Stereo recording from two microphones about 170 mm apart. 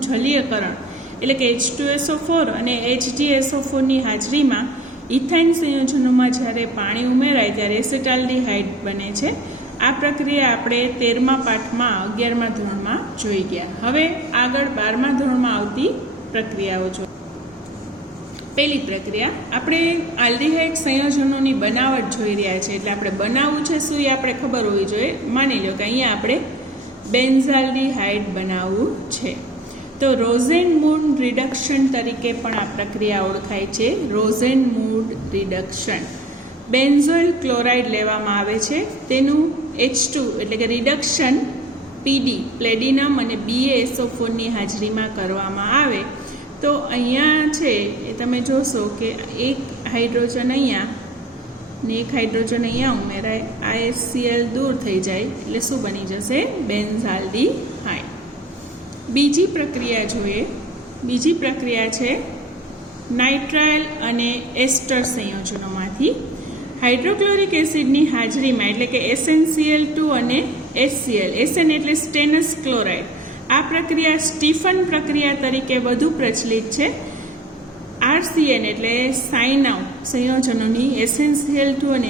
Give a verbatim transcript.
જલીયકરણ એટલે કે H two S O four અને એચ જી એસ ઓ ફોરની હાજરીમાં ઇથાઇન સંયોજનોમાં જ્યારે પાણી ઉમેરાય ત્યારે એસેટાલ્ડીહાઇડ બને છે. આ પ્રક્રિયા આપણે તેરમા પાઠમાં અગિયારમા ધોરણમાં જોઈ ગયા. હવે આગળ બારમા ધોરણમાં આવતી પ્રક્રિયાઓ જો. પહેલી પ્રક્રિયા આપણે આલ્ડીહાઇડ સંયોજનોની બનાવટ જોઈ રહ્યા છે. એટલે આપણે બનાવવું છે શું એ આપણે ખબર હોવી જોઈએ. માની લો કે અહીંયા આપણે બેન્ઝાલ્ડીહાઇડ બનાવવું છે તો રોઝેનમૂડ રિડક્શન તરીકે પણ આ પ્રક્રિયા ઓળખાય છે. રોઝેનમૂડ રિડક્શન. બેન્ઝોઇલ ક્લોરાઇડ લેવામાં આવે છે, તેનું એચ ટુ એટલે કે રિડક્શન પીડી પ્લેડિનમ અને બી એ એસ ઓ ફોરની હાજરીમાં કરવામાં આવે તો અહીંયા છે એ તમે જોશો કે એક હાઇડ્રોજન અહીંયા ને એક હાઇડ્રોજન અહીંયા ઉમેરાય, આ એચ સી એલ દૂર થઈ જાય એટલે શું બની જશે? બેન્ઝાલ્ડીહાઇડ. બીજી પ્રક્રિયા જોઈએ. બીજી પ્રક્રિયા છે નાઇટ્રાઇલ અને એસ્ટર સંયોજનોમાંથી હાઇડ્રોક્લોરિક એસિડની હાજરીમાં એટલે કે S N C L two અને એચ સી એલ. એસએન એટલે સ્ટેનસ ક્લોરાઇડ. આ પ્રક્રિયા સ્ટીફન પ્રક્રિયા તરીકે વધુ પ્રચલિત છે. આર સી એન એટલે સાઇનાઉ સંયોજનોની S N C L two અને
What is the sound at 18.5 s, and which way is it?
Speech, 45° right (ahead or behind).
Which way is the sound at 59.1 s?
50° right (ahead or behind).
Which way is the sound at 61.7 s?
50° right (ahead or behind).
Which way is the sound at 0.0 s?
45° right (ahead or behind).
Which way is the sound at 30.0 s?
45° right (ahead or behind).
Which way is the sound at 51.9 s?
55° right (ahead or behind).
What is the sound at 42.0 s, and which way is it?
A woman's voice, 50° right (ahead or behind).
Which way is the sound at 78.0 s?
50° right (ahead or behind).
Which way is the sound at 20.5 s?
45° right (ahead or behind).